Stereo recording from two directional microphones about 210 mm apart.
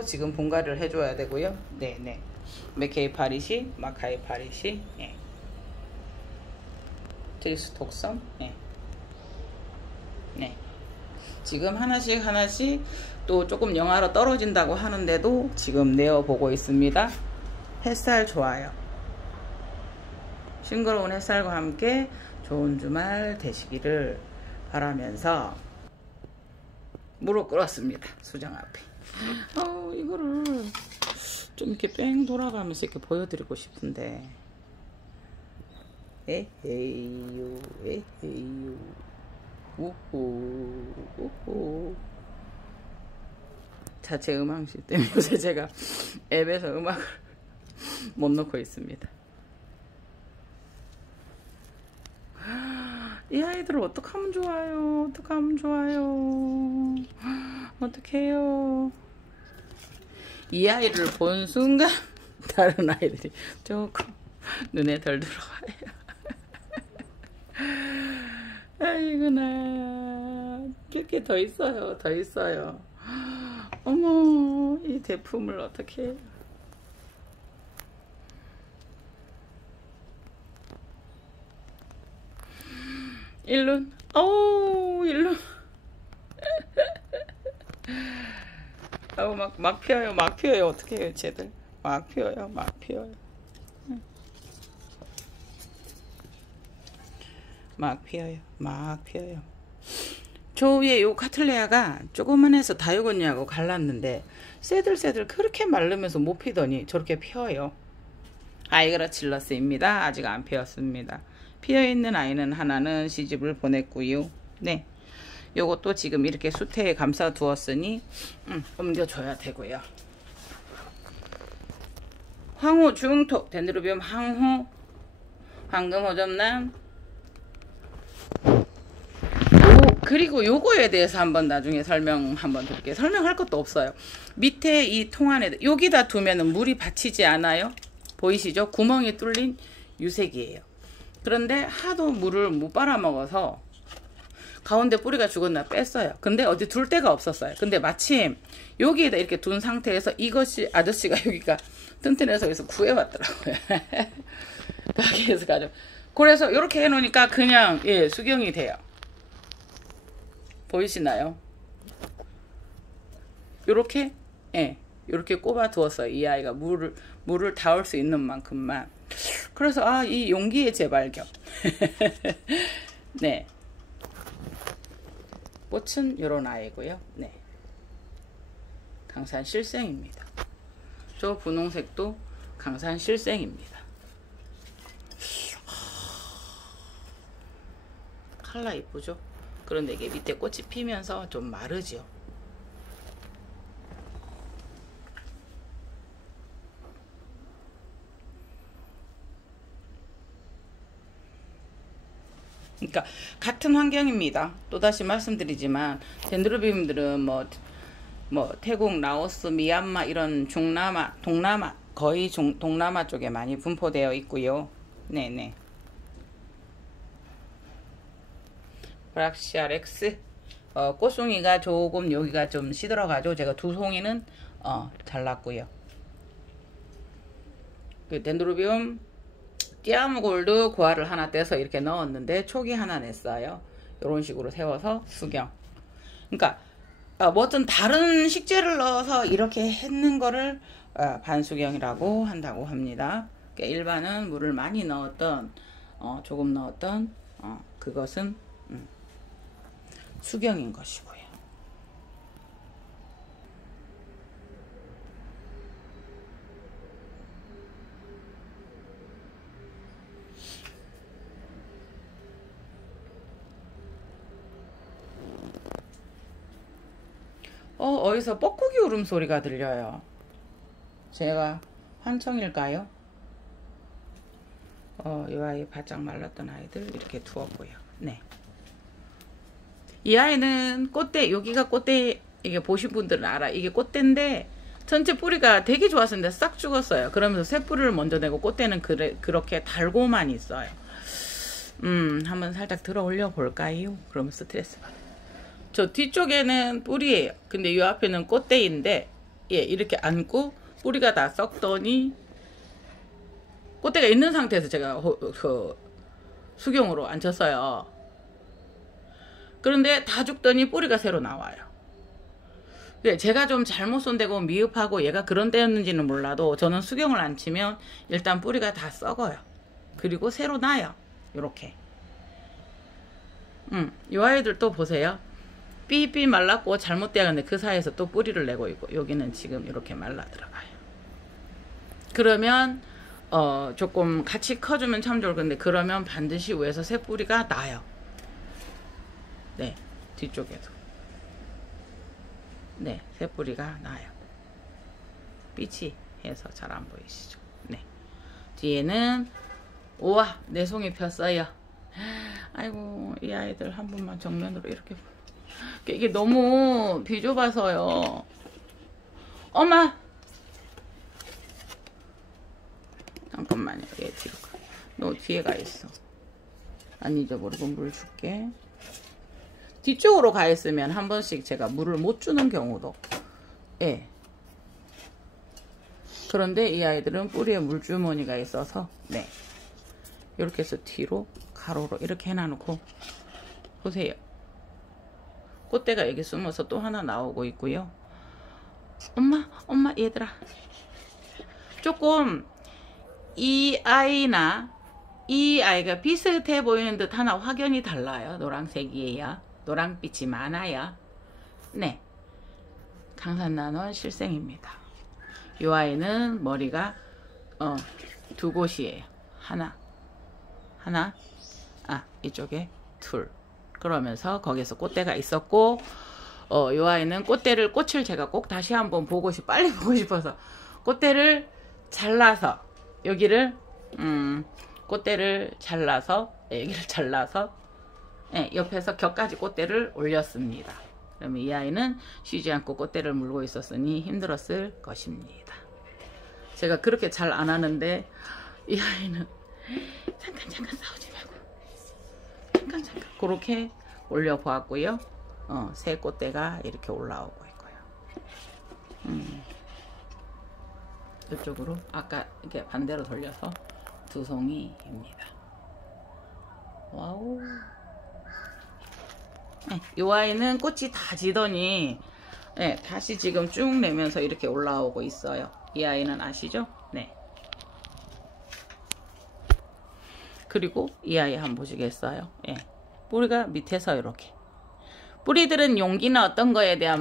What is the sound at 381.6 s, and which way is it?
Speech, 10° right (ahead or behind).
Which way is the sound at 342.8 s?
Centre (ahead or behind).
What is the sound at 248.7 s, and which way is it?
Cat, 15° left (ahead or behind).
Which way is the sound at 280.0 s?
10° left (ahead or behind).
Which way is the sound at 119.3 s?
5° right (ahead or behind).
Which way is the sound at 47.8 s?
15° right (ahead or behind).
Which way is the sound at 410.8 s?
Centre (ahead or behind).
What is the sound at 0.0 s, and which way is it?
A woman's voice, 5° right (ahead or behind).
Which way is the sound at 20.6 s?
15° left (ahead or behind).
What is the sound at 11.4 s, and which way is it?
A woman's voice, 20° left (ahead or behind).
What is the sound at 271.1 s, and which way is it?
Speech, 20° right (ahead or behind).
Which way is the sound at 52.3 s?
15° right (ahead or behind).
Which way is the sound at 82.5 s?
Centre (ahead or behind).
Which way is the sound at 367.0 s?
15° right (ahead or behind).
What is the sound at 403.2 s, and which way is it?
A woman's voice, 5° right (ahead or behind).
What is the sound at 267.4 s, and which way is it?
A woman's voice, 5° left (ahead or behind).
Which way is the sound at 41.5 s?
15° right (ahead or behind).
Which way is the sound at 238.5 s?
Centre (ahead or behind).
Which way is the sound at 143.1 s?
10° left (ahead or behind).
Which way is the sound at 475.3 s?
5° right (ahead or behind).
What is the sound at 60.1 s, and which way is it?
Speech, 15° right (ahead or behind).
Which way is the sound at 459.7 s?
5° right (ahead or behind).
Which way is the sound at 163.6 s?
5° left (ahead or behind).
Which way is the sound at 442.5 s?
5° right (ahead or behind).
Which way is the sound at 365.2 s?
10° right (ahead or behind).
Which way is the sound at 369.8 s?
20° right (ahead or behind).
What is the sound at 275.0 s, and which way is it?
A woman's voice, centre (ahead or behind).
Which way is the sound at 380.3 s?
15° right (ahead or behind).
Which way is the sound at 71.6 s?
25° right (ahead or behind).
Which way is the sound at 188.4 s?
Centre (ahead or behind).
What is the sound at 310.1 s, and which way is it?
A woman's voice, 5° right (ahead or behind).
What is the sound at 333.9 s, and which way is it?
Speech, centre (ahead or behind).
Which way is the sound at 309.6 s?
5° right (ahead or behind).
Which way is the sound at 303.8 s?
5° left (ahead or behind).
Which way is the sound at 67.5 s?
10° right (ahead or behind).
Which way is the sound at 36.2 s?
10° right (ahead or behind).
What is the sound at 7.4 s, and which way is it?
Speech, 20° left (ahead or behind).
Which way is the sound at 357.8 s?
5° right (ahead or behind).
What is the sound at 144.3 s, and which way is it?
Speech, 10° left (ahead or behind).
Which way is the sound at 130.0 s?
Centre (ahead or behind).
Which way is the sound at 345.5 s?
10° left (ahead or behind).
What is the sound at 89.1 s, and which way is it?
Speech, 10° left (ahead or behind).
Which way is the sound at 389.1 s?
Centre (ahead or behind).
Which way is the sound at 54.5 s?
10° right (ahead or behind).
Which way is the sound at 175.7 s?
20° left (ahead or behind).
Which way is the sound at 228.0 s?
5° left (ahead or behind).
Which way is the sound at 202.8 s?
Centre (ahead or behind).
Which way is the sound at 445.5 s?
15° right (ahead or behind).